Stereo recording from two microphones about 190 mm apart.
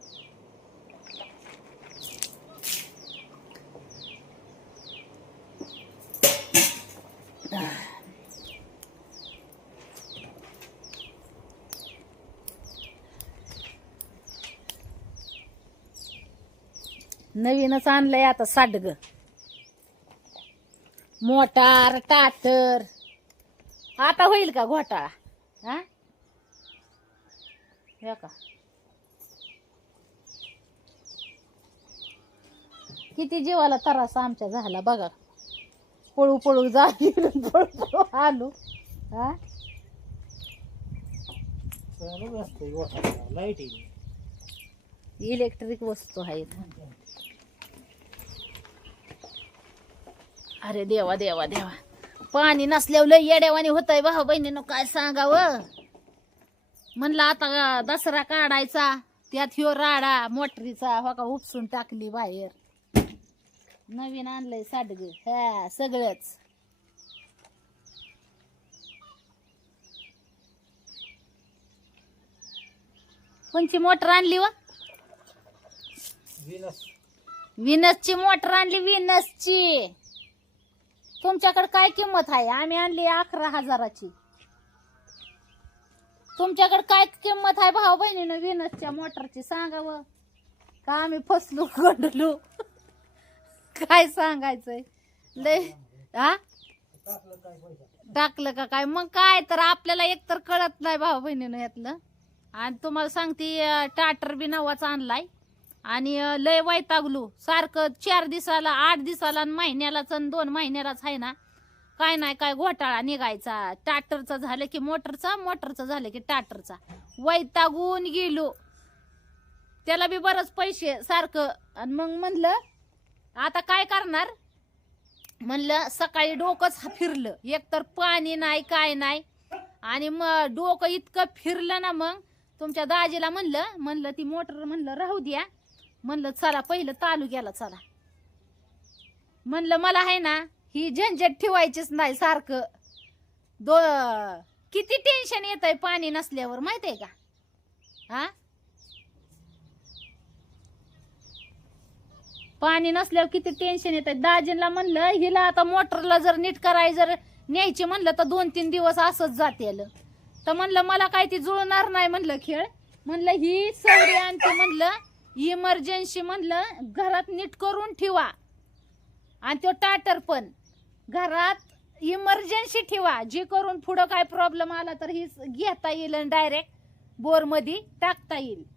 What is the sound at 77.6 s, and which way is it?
A child's voice, 5° left (ahead or behind).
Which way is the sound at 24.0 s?
10° right (ahead or behind).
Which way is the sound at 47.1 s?
50° left (ahead or behind).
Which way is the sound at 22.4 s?
20° right (ahead or behind).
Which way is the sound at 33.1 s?
15° right (ahead or behind).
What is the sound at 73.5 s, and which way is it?
A woman's voice, 10° left (ahead or behind).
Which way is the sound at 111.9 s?
Centre (ahead or behind).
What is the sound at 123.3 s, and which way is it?
A woman's voice, centre (ahead or behind).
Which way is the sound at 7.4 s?
10° left (ahead or behind).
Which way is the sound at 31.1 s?
40° right (ahead or behind).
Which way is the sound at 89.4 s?
15° left (ahead or behind).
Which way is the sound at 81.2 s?
15° left (ahead or behind).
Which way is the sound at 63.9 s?
30° left (ahead or behind).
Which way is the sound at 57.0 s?
Centre (ahead or behind).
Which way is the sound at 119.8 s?
Centre (ahead or behind).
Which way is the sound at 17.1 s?
15° right (ahead or behind).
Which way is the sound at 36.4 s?
15° right (ahead or behind).